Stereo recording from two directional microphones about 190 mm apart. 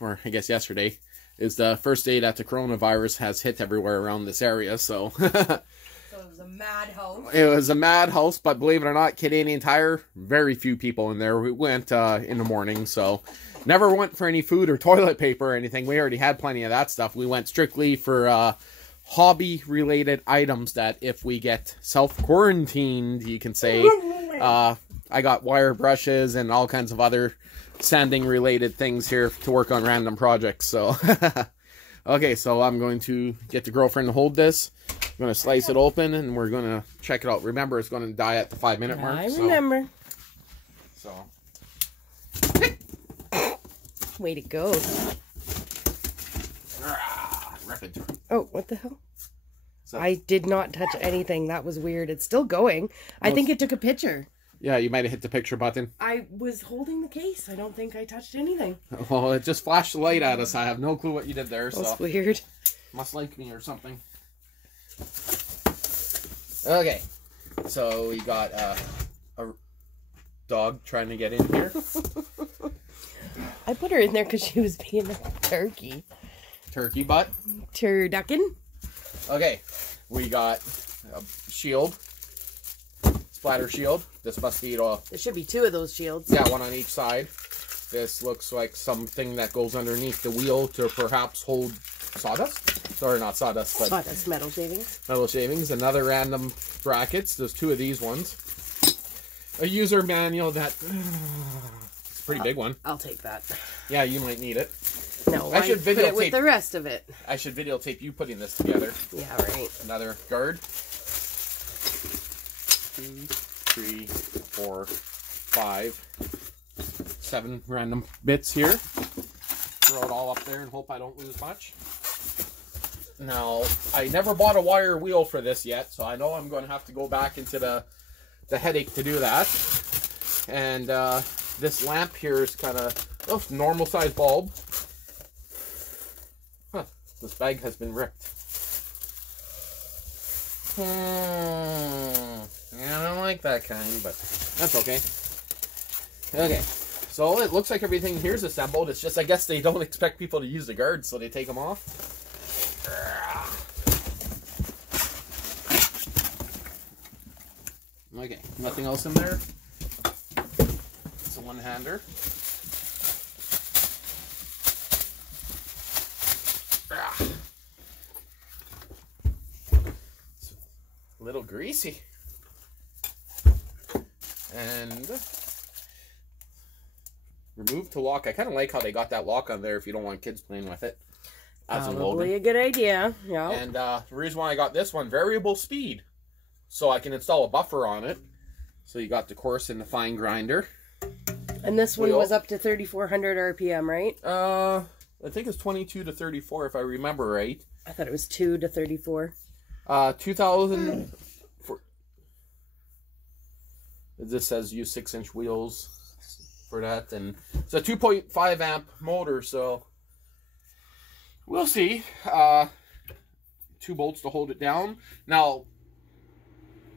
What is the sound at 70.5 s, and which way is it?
Speech, 40° right (ahead or behind).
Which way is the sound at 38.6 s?
20° right (ahead or behind).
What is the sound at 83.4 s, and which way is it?
Speech, 20° right (ahead or behind).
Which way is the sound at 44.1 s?
5° right (ahead or behind).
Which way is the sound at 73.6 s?
Centre (ahead or behind).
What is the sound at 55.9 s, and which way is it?
Speech, 65° left (ahead or behind).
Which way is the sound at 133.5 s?
10° right (ahead or behind).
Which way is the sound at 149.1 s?
25° right (ahead or behind).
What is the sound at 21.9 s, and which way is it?
Speech, 20° left (ahead or behind).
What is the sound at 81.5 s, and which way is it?
Speech, 25° right (ahead or behind).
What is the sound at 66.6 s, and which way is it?
Speech, 25° right (ahead or behind).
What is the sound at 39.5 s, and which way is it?
Speech, 15° left (ahead or behind).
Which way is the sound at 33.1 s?
45° left (ahead or behind).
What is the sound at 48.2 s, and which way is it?
Speech, 5° right (ahead or behind).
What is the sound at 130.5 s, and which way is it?
Speech, 20° right (ahead or behind).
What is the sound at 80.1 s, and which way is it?
Speech, 25° right (ahead or behind).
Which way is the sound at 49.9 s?
5° right (ahead or behind).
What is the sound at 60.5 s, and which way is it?
Speech, 50° right (ahead or behind).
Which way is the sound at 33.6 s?
25° left (ahead or behind).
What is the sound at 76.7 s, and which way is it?
Speech, 25° left (ahead or behind).